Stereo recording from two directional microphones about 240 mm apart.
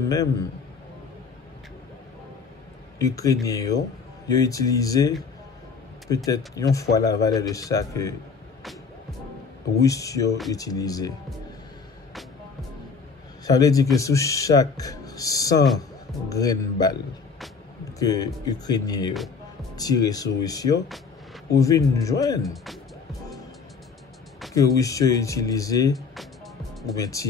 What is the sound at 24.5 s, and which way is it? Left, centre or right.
Speech, centre.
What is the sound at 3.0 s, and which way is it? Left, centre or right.
Speech, centre.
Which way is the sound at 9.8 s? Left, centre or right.
Centre.